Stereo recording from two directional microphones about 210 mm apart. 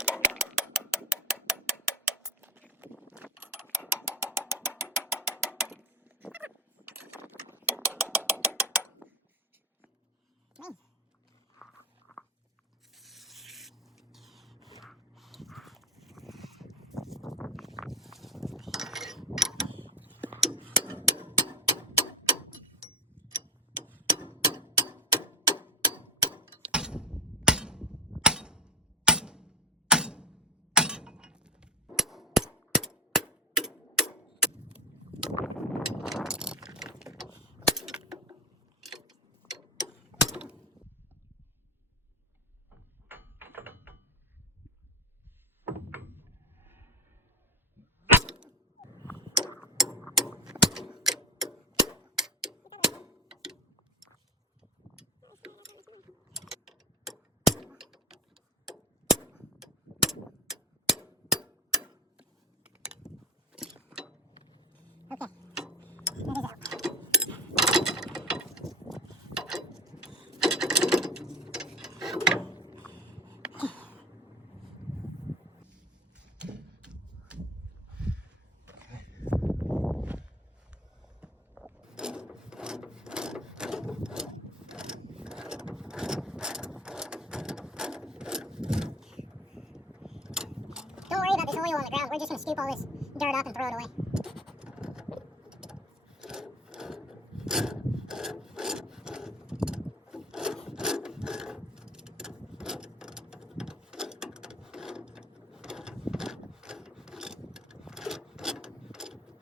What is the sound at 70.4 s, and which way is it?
Clock, centre (ahead or behind).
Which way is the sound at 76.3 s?
5° right (ahead or behind).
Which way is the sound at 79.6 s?
5° right (ahead or behind).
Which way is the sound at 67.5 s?
Centre (ahead or behind).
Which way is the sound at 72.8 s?
10° left (ahead or behind).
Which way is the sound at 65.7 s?
10° left (ahead or behind).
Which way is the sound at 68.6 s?
15° right (ahead or behind).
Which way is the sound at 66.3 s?
15° right (ahead or behind).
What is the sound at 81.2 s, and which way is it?
Wood, 5° right (ahead or behind).